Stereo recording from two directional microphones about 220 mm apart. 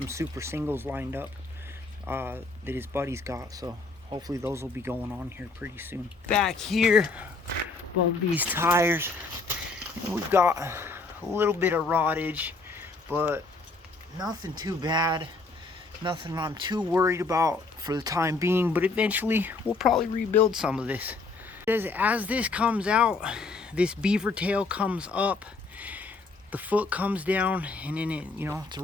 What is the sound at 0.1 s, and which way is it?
Speech, 15° right (ahead or behind).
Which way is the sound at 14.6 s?
15° right (ahead or behind).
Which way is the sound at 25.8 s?
5° right (ahead or behind).